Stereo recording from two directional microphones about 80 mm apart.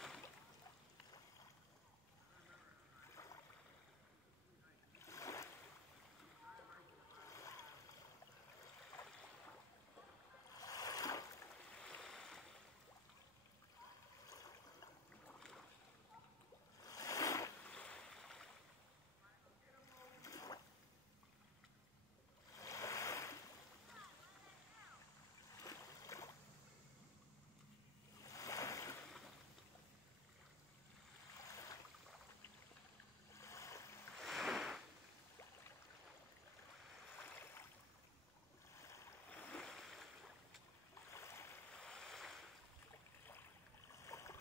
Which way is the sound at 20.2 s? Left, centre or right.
Left.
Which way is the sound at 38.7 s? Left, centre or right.
Left.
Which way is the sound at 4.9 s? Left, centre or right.
Left.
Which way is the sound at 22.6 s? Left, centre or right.
Left.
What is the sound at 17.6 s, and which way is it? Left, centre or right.
Stream, centre.